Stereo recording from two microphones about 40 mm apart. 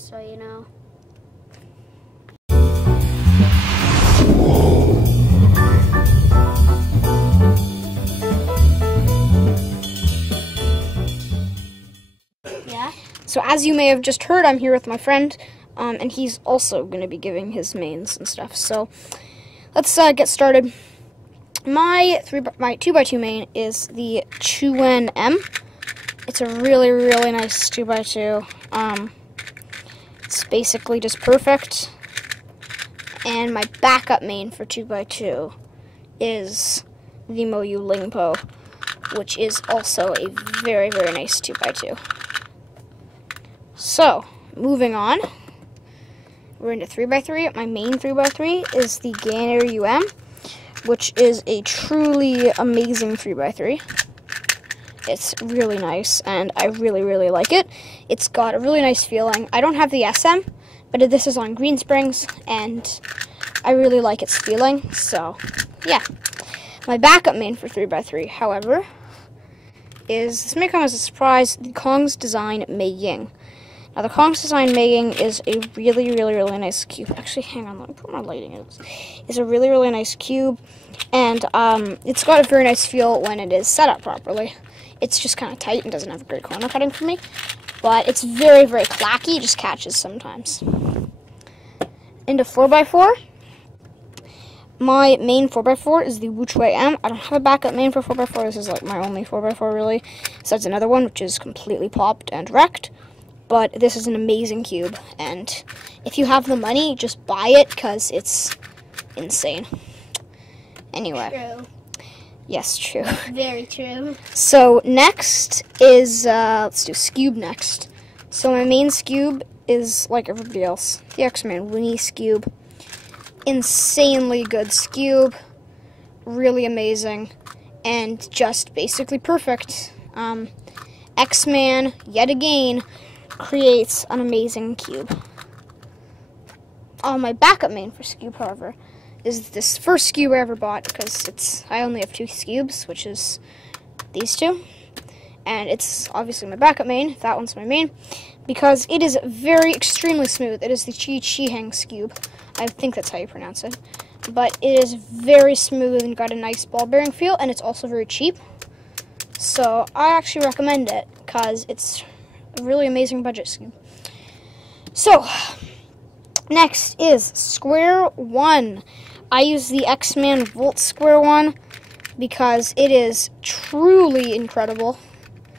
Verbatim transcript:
so you know. Yeah? So as you may have just heard, I'm here with my friend, um, and he's also going to be giving his mains and stuff. So let's uh, get started. My three, my two by two main is the Chuwen M. It's a really, really nice two by two. Um, it's basically just perfect. And my backup main for two by two is the Moyu Lingpo, which is also a very, very nice two by two. So, moving on, we're into three by three. My main three by three is the Gainair U M, which is a truly amazing three by three. It's really nice, and I really, really like it. It's got a really nice feeling. I don't have the S M, but this is on Green Springs, and I really like its feeling, so yeah. My backup main for three by three, however, is, this may come as a surprise, the Kong's Design Mei Ying. Now, the Kong's Design Mei Ying is a really, really, really nice cube. Actually, hang on, let me put my lighting in. It's a really, really nice cube, and um, it's got a very nice feel when it is set up properly. It's just kind of tight and doesn't have a great corner cutting for me, but it's very, very clacky. It just catches sometimes. Into four by four. My main four by four is the Wuchuei M. I don't have a backup main for four by four. This is like my only four by four, really. So that's another one, which is completely popped and wrecked. But this is an amazing cube, and if you have the money, just buy it, because it's insane. Anyway. True. Yes, true. Very true. So next is, uh, let's do Skewb next. So my main Skewb is, like everybody else, the X-Men Winnie Skewb. Insanely good Skewb. Really amazing. And just basically perfect. Um, X-Man, yet again, creates an amazing cube. Oh, my backup main for Skewb, however, is this first Skewb I ever bought, because it's I only have two Skewbs, which is these two, and it's obviously my backup main. That one's my main, because it is very extremely smooth. It is the Chi Chi-Hang Skewb. I think that's how you pronounce it, but it is very smooth and got a nice ball bearing feel, and it's also very cheap. So I actually recommend it, because it's a really amazing budget Skewb. So next is Square One. I use the X-Man Volt Square One because it is truly incredible.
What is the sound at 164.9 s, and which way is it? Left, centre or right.
Speech, centre.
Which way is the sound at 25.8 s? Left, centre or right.
Centre.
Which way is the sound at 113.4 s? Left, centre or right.
Right.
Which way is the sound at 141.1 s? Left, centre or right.
Centre.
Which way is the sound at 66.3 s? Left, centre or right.
Centre.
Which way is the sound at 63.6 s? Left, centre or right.
Centre.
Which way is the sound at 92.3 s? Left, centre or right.
Centre.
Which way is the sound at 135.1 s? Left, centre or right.
Centre.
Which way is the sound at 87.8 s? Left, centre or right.
Centre.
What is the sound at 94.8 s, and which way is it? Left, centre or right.
Speech, centre.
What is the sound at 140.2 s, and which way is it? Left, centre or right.
Speech, right.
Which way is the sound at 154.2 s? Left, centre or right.
Centre.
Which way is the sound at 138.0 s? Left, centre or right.
Left.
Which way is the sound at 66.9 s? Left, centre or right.
Centre.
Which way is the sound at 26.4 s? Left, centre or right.
Centre.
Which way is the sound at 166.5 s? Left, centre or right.
Left.